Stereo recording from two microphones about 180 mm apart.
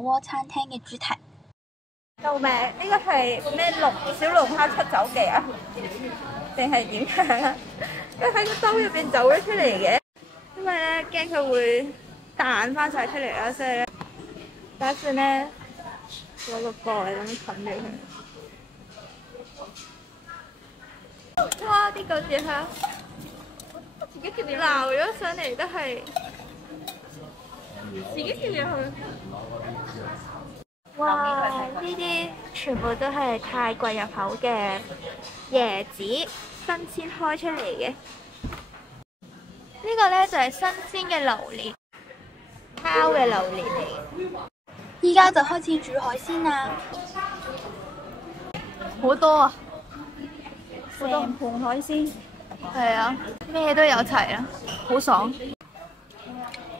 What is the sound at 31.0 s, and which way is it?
A woman's voice, centre (ahead or behind).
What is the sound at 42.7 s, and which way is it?
Speech, centre (ahead or behind).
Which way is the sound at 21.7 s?
5° right (ahead or behind).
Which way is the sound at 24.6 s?
5° right (ahead or behind).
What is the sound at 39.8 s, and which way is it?
A woman's voice, 5° right (ahead or behind).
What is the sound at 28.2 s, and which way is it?
A woman's voice, 60° left (ahead or behind).